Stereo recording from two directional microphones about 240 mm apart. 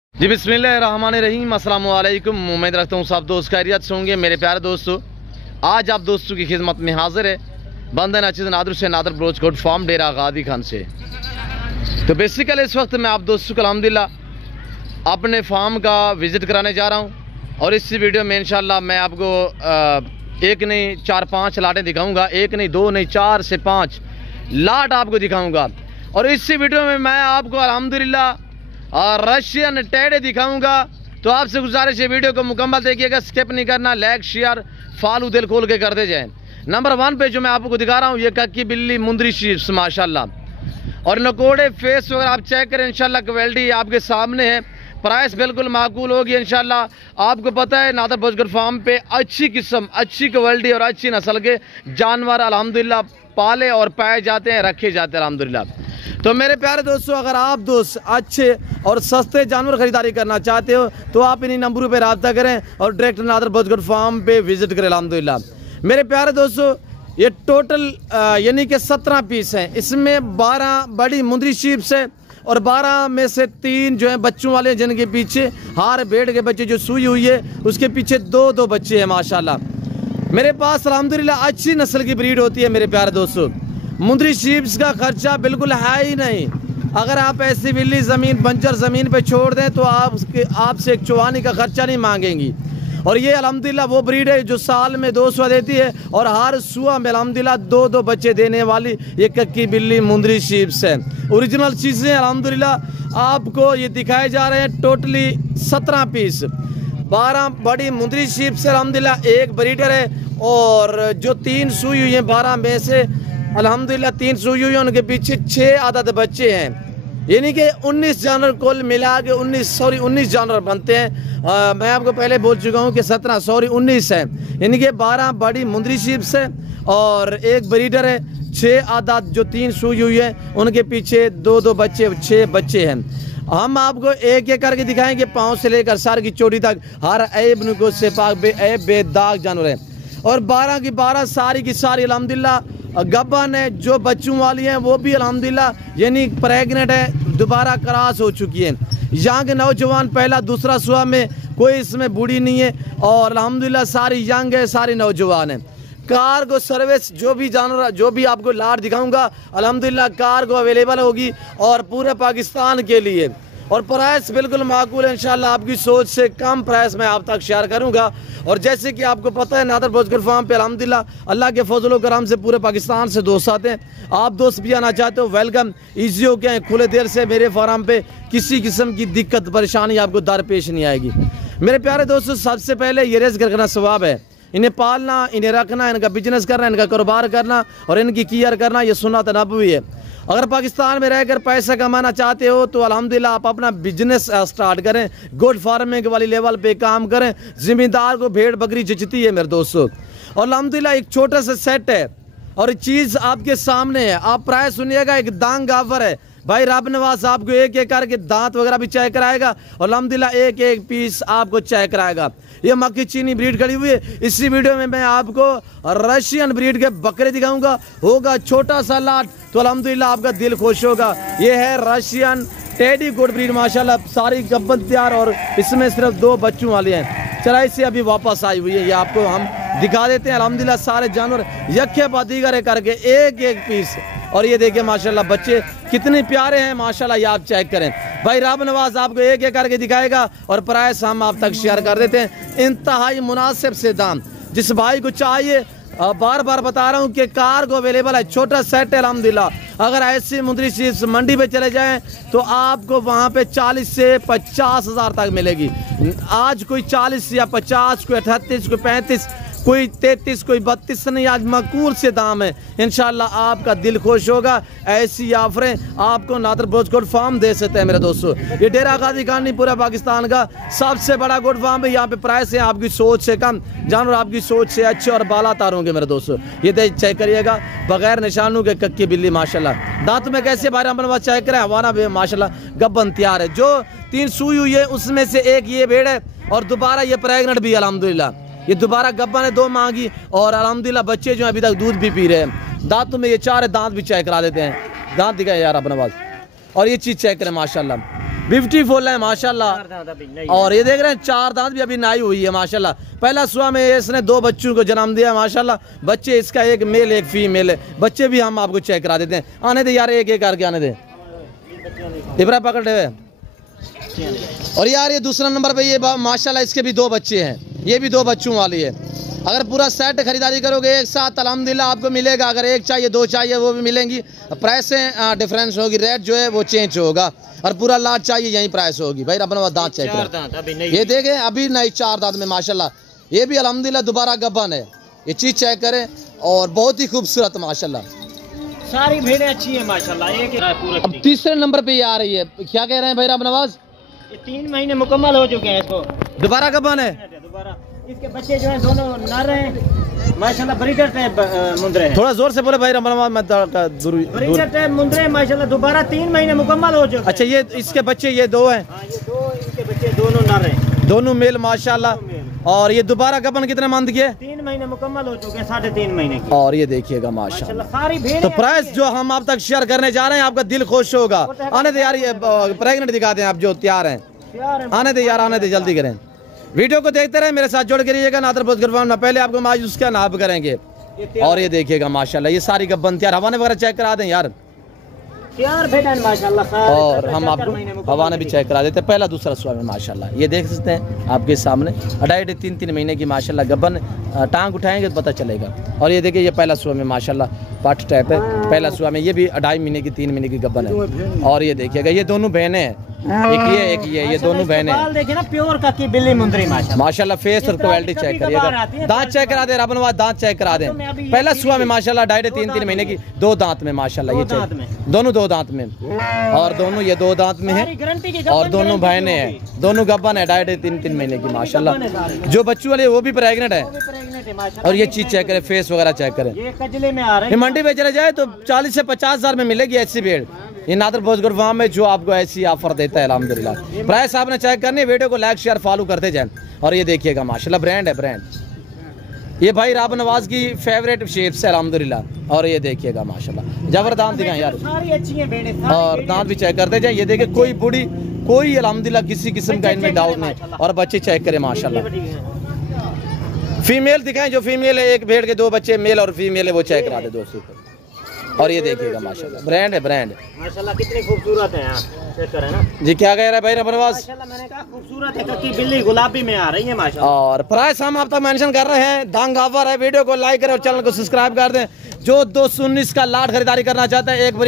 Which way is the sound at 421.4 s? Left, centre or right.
Left.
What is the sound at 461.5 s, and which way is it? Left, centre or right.
Speech, centre.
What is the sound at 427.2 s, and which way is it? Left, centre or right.
A man's voice, centre.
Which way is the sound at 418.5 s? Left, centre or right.
Left.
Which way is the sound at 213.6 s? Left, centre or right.
Centre.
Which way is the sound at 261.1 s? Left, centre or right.
Centre.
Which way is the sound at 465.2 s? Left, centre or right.
Centre.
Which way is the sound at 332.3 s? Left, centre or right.
Centre.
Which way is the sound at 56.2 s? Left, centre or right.
Centre.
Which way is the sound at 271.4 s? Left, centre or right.
Left.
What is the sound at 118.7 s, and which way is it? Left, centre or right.
Speech, centre.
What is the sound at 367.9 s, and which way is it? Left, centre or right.
Speech, centre.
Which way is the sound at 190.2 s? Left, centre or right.
Centre.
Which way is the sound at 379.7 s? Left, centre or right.
Centre.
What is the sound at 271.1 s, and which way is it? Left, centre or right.
Speech, centre.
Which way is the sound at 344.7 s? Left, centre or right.
Centre.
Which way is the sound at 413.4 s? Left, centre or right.
Left.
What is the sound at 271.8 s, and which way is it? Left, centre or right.
Speech, centre.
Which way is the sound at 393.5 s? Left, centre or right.
Left.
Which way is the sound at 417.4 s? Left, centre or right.
Centre.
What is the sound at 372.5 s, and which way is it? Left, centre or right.
Speech, centre.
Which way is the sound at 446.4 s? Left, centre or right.
Centre.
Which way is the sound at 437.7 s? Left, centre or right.
Centre.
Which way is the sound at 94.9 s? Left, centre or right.
Centre.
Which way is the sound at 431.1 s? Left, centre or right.
Left.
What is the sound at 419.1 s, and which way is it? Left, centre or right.
A man's voice, centre.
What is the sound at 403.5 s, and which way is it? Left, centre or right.
A man's voice, centre.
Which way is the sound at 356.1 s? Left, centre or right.
Centre.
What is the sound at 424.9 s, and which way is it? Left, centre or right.
A man's voice, centre.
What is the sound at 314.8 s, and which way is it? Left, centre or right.
Speech, centre.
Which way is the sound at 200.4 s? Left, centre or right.
Centre.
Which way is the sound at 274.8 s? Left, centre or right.
Centre.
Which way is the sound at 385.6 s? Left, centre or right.
Centre.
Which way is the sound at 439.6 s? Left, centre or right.
Centre.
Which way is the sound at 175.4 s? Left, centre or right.
Centre.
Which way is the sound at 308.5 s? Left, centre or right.
Centre.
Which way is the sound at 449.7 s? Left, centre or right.
Left.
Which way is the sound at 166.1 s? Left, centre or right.
Centre.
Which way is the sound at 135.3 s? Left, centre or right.
Left.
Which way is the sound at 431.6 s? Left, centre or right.
Centre.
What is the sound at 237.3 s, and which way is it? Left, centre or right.
Speech, centre.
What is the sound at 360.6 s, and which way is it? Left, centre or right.
Speech, centre.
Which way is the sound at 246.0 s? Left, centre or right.
Left.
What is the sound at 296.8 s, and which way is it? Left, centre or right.
A man's voice, centre.